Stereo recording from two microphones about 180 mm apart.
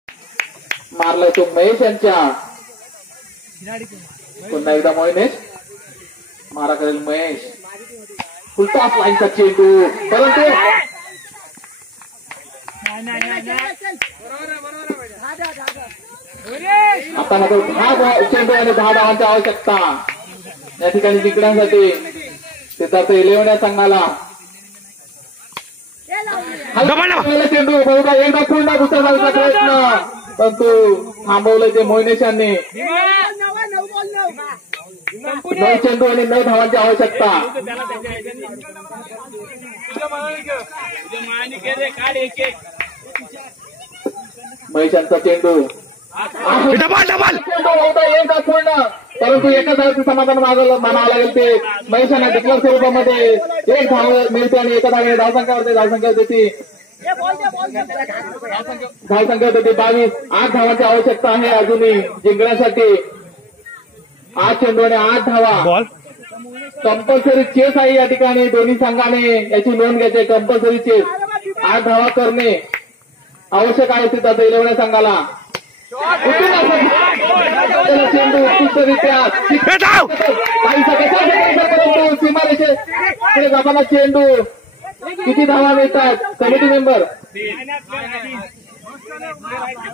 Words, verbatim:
मारलाय तो महेश यांच्या पुन्हा एकदा मोहिनेश मारा करेल महेश फुलटॉस लाईनचा चेंडू परंतु आता मात्र दहा चेंडू आणि दहा धावांची आवश्यकता या ठिकाणी जिंकण्यासाठी सिद्धार्थ इलेव्हन या संघाला चेंडू बहुधा एकदा पुन्हा दुसरा जायचा प्रयत्न परंतु थांबवलं ते मोहिनेश यांनी नऊ चेंडू आणि नऊ धावांची आवश्यकता महेश यांचा चेंडू चेंडू बहुधा एकदा पूर्ण परंतु एका धावाचं समाधान मानावं लागेल ते महेश यांना डिक्लेअर स्वरूपामध्ये एक धाव मिळते आणि एका धावेने धावसंख्यावरती धावसंख्या होती धावसंख्या होती बावीस आठ धावांची आवश्यकता आहे अजूनही जिंकण्यासाठी आठ चेंडू आणि आठ धावा कंपल्सरी चेस आहे या ठिकाणी दोन्ही संघाने याची नोंद घ्यायची कंपल्सरी चेस आठ धावा करणे आवश्यक आहे सिद्धार्थ इलेव्हन संघाला चेंडू उत्कृष्टरित्या सीमारेषेकडे जाताना चेंडू किती धावा मिळतात कमिटी मेंबर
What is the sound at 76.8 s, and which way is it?
Speech, 55° right (ahead or behind).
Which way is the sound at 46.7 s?
20° right (ahead or behind).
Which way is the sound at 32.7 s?
60° right (ahead or behind).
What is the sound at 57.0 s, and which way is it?
Speech, 55° right (ahead or behind).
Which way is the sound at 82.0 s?
25° left (ahead or behind).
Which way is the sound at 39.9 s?
Centre (ahead or behind).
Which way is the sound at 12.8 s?
50° right (ahead or behind).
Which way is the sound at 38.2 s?
45° right (ahead or behind).